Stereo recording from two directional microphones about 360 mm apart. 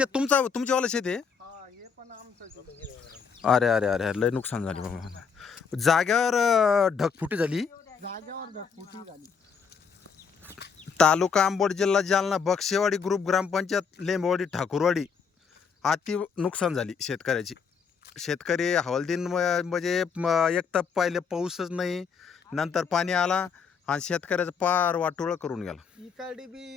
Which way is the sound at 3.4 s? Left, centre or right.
Centre.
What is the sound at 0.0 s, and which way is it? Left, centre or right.
Speech, centre.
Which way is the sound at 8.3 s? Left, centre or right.
Right.